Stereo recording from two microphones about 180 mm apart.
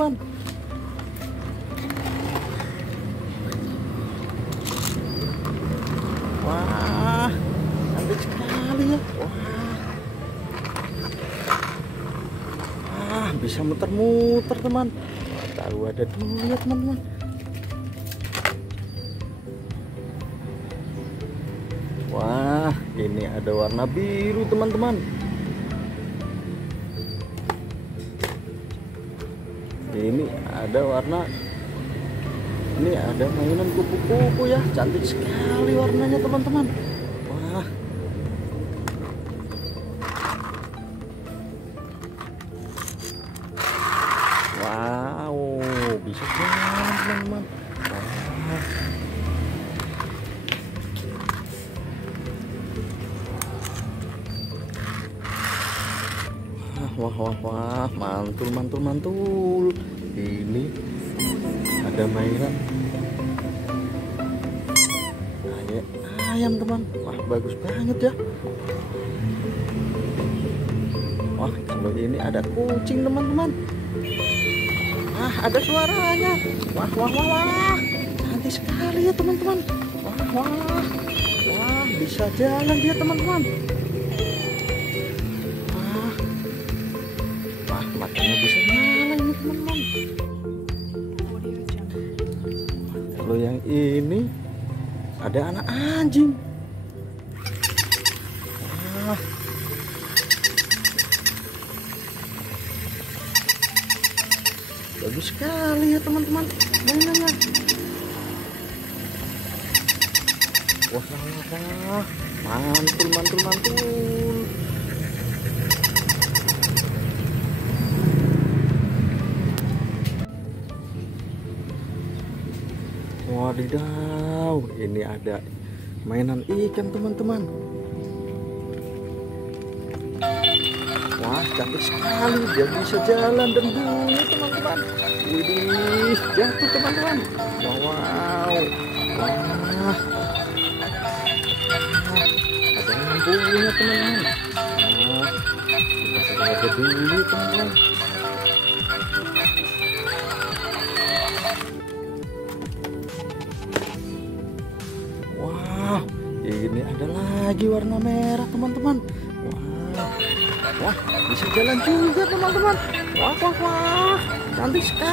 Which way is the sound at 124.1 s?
5° right (ahead or behind).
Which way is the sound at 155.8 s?
5° right (ahead or behind).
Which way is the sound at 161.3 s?
Centre (ahead or behind).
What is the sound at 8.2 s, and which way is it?
Vehicle, 5° right (ahead or behind).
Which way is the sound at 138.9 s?
5° left (ahead or behind).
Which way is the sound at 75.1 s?
Centre (ahead or behind).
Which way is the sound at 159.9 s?
15° right (ahead or behind).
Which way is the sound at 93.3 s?
5° right (ahead or behind).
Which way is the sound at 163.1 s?
10° right (ahead or behind).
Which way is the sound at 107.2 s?
Centre (ahead or behind).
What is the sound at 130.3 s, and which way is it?
Music, 5° right (ahead or behind).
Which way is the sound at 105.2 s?
Centre (ahead or behind).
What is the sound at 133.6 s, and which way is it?
Speech, 20° left (ahead or behind).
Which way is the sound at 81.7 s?
Centre (ahead or behind).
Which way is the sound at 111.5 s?
5° right (ahead or behind).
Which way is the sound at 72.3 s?
Centre (ahead or behind).